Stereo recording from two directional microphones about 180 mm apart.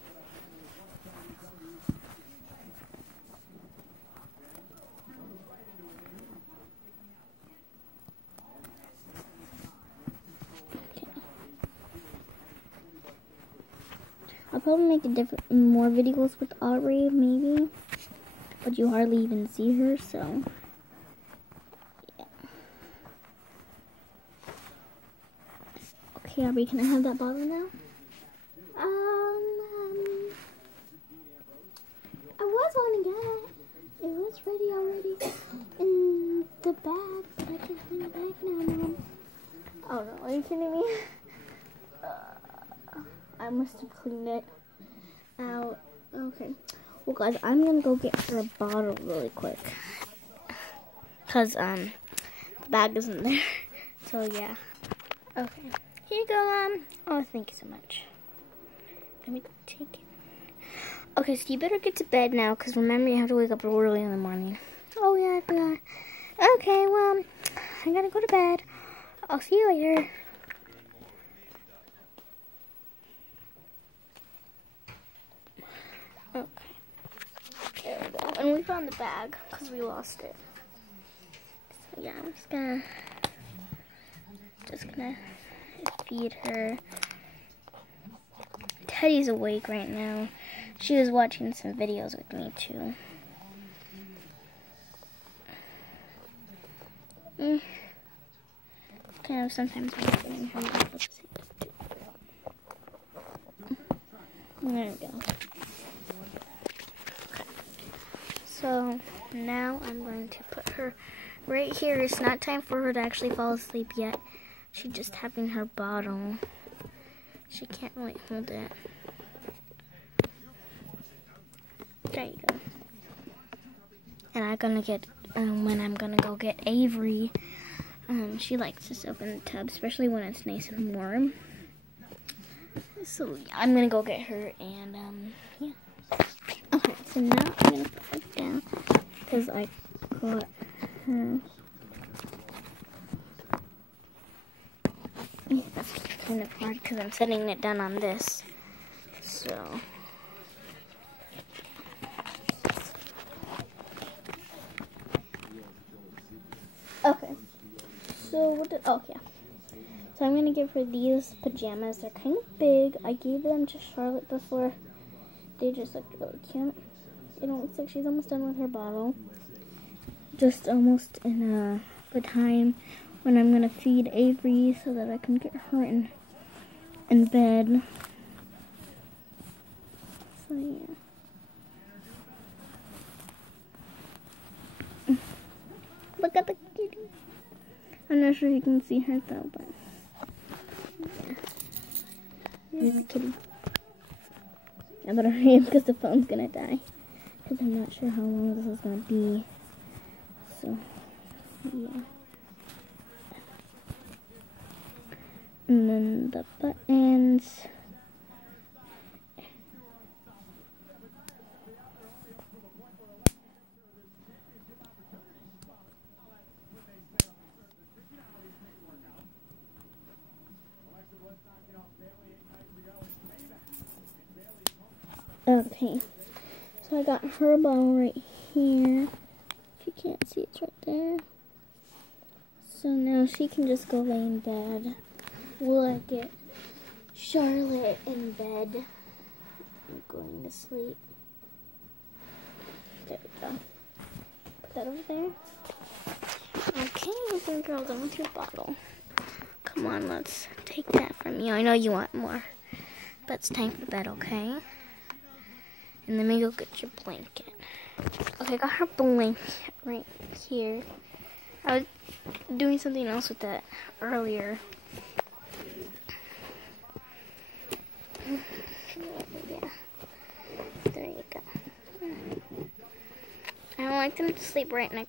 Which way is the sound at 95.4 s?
15° left (ahead or behind).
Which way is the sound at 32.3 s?
30° left (ahead or behind).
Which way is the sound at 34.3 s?
20° left (ahead or behind).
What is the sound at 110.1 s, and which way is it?
Speech, 15° right (ahead or behind).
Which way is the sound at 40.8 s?
15° right (ahead or behind).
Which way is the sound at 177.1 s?
5° left (ahead or behind).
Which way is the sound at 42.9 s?
10° right (ahead or behind).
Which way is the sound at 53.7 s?
10° left (ahead or behind).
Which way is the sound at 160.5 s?
20° left (ahead or behind).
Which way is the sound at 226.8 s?
15° left (ahead or behind).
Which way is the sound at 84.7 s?
5° left (ahead or behind).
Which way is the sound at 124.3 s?
20° right (ahead or behind).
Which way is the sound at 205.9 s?
20° left (ahead or behind).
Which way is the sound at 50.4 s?
10° left (ahead or behind).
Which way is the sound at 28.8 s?
55° left (ahead or behind).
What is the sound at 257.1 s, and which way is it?
Speech, 10° right (ahead or behind).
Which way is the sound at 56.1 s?
15° left (ahead or behind).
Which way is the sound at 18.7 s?
5° left (ahead or behind).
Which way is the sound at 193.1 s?
10° left (ahead or behind).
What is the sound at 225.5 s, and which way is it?
Zipper, 30° left (ahead or behind).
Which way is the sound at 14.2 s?
15° left (ahead or behind).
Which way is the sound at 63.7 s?
5° left (ahead or behind).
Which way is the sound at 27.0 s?
35° left (ahead or behind).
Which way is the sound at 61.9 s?
10° left (ahead or behind).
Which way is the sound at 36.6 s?
25° left (ahead or behind).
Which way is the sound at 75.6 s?
25° left (ahead or behind).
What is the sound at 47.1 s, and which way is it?
Speech, 30° left (ahead or behind).